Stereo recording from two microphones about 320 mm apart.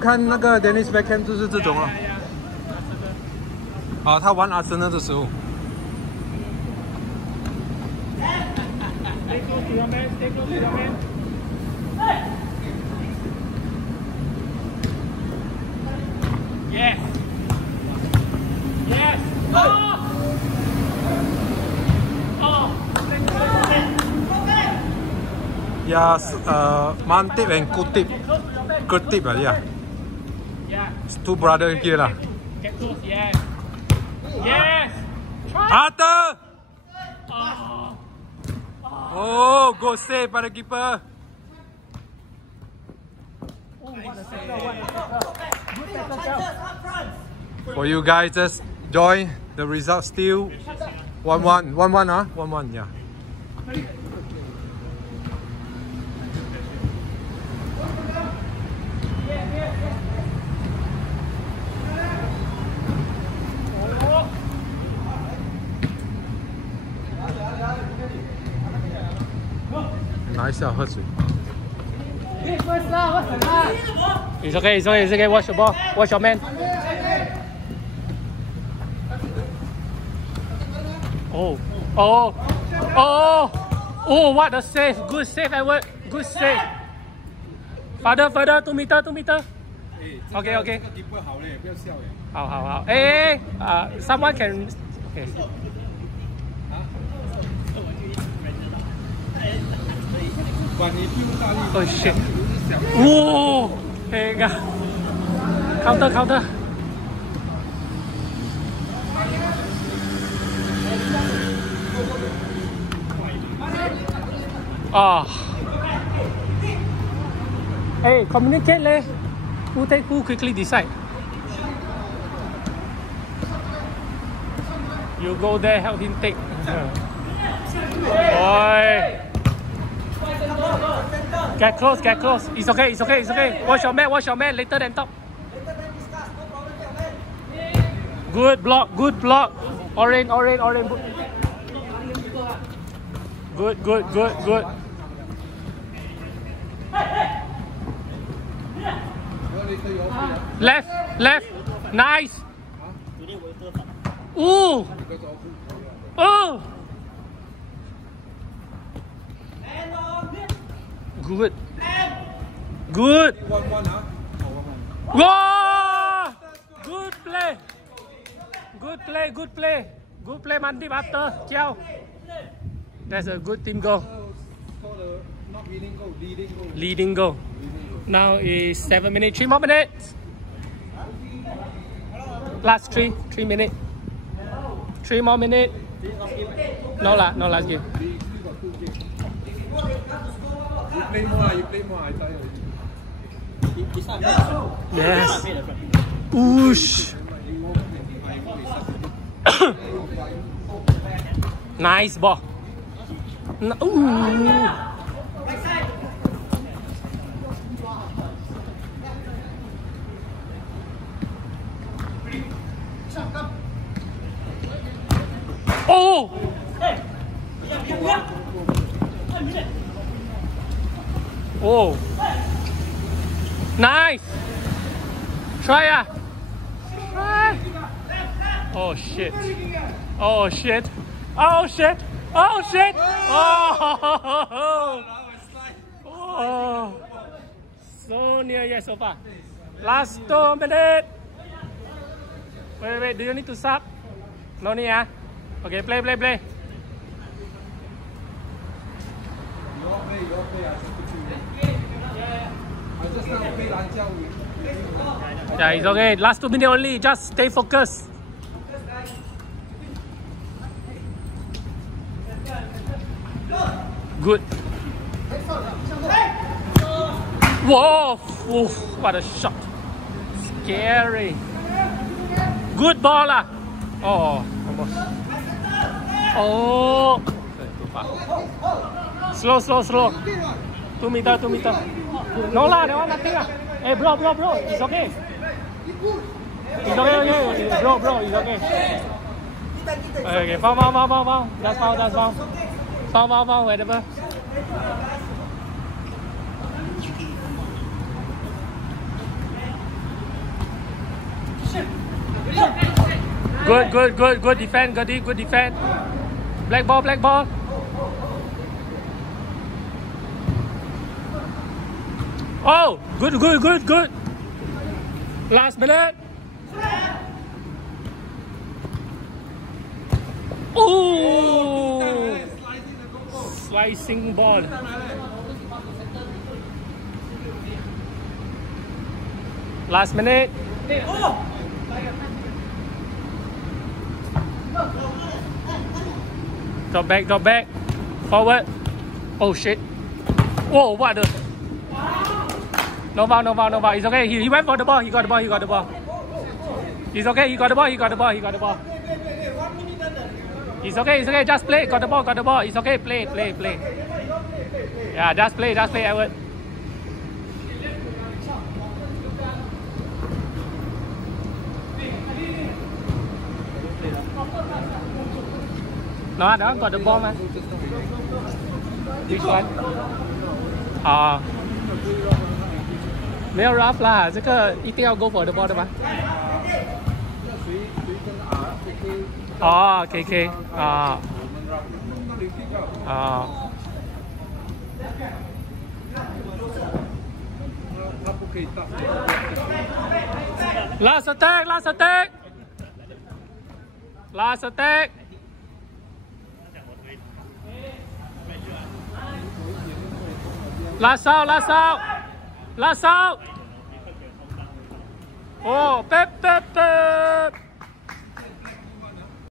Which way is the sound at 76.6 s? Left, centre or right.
Centre.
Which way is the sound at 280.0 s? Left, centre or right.
Right.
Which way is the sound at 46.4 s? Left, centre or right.
Centre.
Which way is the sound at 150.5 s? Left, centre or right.
Centre.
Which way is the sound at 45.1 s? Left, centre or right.
Centre.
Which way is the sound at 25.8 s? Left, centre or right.
Centre.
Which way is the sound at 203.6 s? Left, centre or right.
Centre.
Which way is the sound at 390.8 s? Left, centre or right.
Right.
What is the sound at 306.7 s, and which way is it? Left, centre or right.
Speech, centre.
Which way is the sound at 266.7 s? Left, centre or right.
Centre.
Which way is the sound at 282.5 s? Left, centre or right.
Centre.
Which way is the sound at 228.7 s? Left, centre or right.
Centre.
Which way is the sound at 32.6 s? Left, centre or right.
Left.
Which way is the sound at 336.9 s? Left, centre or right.
Centre.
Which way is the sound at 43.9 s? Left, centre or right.
Left.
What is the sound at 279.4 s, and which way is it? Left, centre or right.
Speech, centre.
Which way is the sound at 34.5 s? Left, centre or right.
Left.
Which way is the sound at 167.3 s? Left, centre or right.
Centre.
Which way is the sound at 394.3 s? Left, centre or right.
Centre.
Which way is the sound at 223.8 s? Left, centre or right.
Centre.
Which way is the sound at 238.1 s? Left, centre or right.
Right.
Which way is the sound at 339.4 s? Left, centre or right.
Centre.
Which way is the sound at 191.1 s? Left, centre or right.
Right.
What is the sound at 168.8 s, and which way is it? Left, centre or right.
A man's voice, centre.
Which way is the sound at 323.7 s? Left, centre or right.
Right.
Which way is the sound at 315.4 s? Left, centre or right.
Right.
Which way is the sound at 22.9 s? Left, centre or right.
Centre.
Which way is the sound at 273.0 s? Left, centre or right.
Centre.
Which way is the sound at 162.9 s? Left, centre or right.
Centre.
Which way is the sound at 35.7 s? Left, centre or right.
Centre.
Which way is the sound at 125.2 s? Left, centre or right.
Centre.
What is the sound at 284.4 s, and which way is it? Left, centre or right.
Speech, centre.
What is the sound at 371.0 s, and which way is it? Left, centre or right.
Speech, centre.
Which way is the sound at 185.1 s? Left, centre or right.
Centre.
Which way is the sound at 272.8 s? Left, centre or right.
Centre.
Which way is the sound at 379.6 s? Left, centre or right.
Centre.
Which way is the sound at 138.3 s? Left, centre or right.
Centre.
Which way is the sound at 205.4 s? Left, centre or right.
Left.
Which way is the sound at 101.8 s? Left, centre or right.
Centre.